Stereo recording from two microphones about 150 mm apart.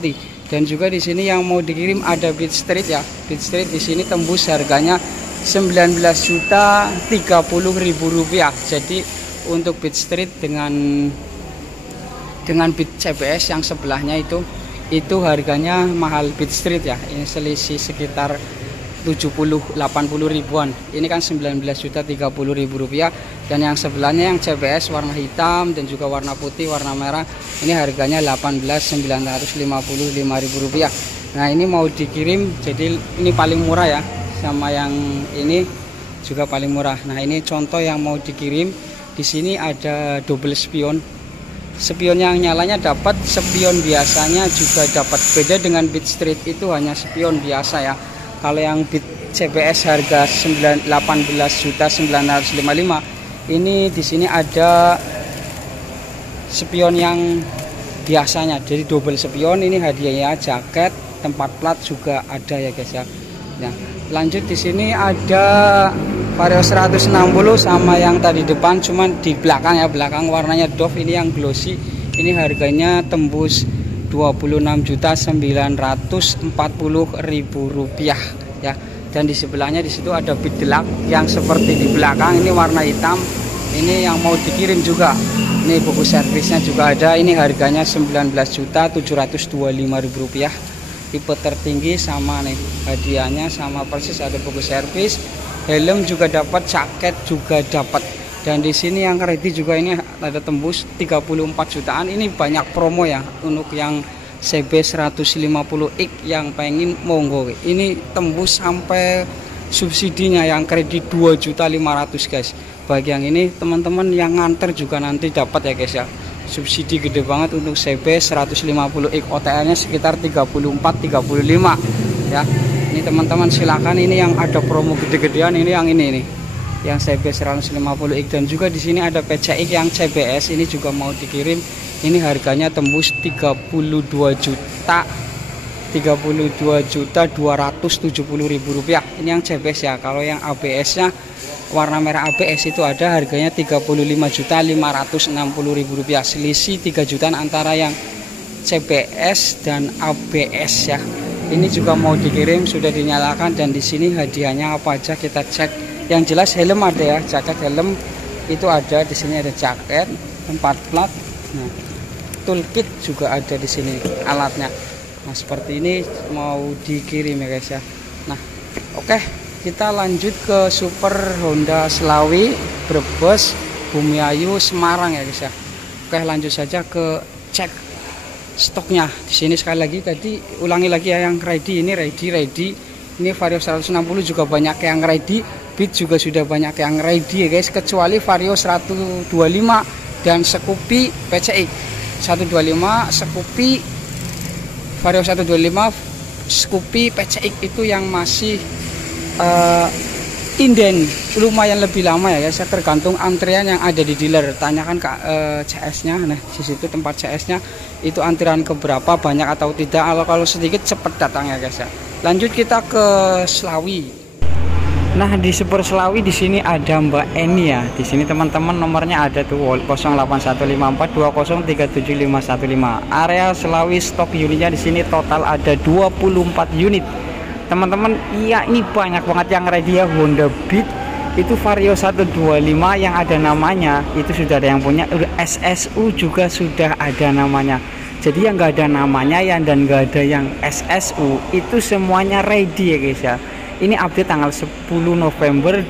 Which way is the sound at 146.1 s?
Centre (ahead or behind).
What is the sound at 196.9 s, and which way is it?
Speech, 5° left (ahead or behind).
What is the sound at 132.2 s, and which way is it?
Speech, centre (ahead or behind).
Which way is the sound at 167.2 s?
5° right (ahead or behind).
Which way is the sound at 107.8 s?
20° left (ahead or behind).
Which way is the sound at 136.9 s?
10° right (ahead or behind).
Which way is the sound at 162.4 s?
30° right (ahead or behind).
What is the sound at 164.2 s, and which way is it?
Speech, 15° right (ahead or behind).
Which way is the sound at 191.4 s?
5° right (ahead or behind).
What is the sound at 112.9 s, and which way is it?
Speech, 5° right (ahead or behind).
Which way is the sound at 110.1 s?
5° left (ahead or behind).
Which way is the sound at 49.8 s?
10° left (ahead or behind).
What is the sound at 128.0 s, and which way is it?
Speech, 10° right (ahead or behind).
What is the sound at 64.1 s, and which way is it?
Speech, 15° right (ahead or behind).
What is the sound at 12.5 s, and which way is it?
A man's voice, 10° right (ahead or behind).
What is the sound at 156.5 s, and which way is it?
Speech, 15° right (ahead or behind).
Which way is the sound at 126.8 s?
15° right (ahead or behind).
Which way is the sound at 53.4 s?
20° right (ahead or behind).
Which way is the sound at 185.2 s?
20° right (ahead or behind).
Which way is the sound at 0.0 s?
5° right (ahead or behind).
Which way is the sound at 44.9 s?
5° left (ahead or behind).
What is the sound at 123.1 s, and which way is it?
Speech, 10° right (ahead or behind).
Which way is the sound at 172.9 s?
20° right (ahead or behind).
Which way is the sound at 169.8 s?
20° right (ahead or behind).